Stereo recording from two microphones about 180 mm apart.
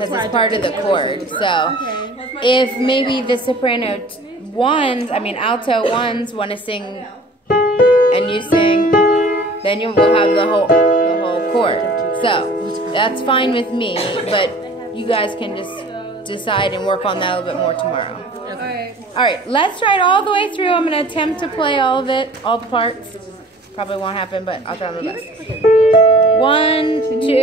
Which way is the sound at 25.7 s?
50° left (ahead or behind).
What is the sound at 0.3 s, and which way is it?
Speech, 30° left (ahead or behind).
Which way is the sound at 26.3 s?
30° left (ahead or behind).